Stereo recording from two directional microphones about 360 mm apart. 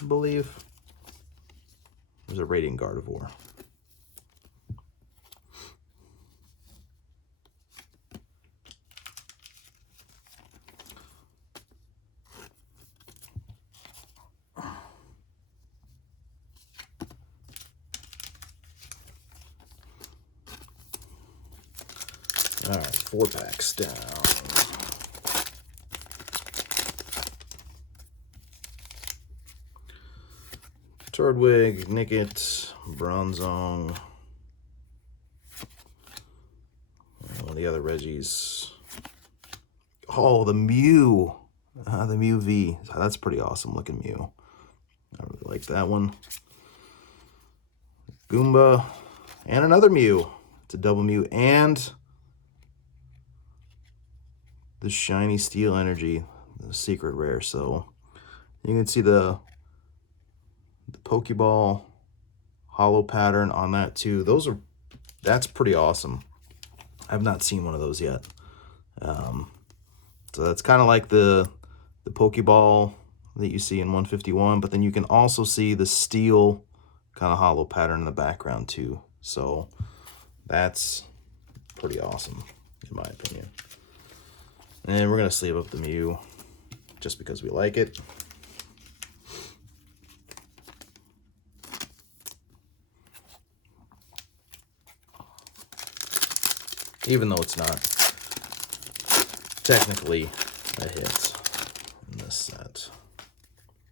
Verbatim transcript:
I believe. There's a Radiant Gardevoir. All right, four packs down. Turtwig, Nickit, Bronzong. One of the other Reggies. Oh, the Mew. Uh, the Mew V. That's pretty awesome looking Mew. I really like that one. Goomba. And another Mew. It's a double Mew. And the shiny Steel Energy, the secret rare. So you can see the the Pokeball hollow pattern on that too. Those are, that's pretty awesome. I've not seen one of those yet. Um, so that's kind of like the the Pokeball that you see in one fifty-one, but then you can also see the steel kind of hollow pattern in the background too. So that's pretty awesome in my opinion. And we're going to sleeve up the Mew just because we like it. Even though it's not technically a hit in this set.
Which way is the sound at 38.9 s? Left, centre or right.
Centre.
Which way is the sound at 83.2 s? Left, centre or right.
Centre.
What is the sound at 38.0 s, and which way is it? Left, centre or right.
Speech, centre.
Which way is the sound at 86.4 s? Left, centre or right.
Centre.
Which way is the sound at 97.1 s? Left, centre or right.
Centre.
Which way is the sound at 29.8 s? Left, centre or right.
Centre.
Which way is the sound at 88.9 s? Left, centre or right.
Centre.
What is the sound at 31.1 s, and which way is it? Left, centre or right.
Speech, centre.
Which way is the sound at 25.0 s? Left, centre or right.
Centre.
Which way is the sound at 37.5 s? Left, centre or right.
Centre.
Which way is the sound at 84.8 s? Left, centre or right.
Centre.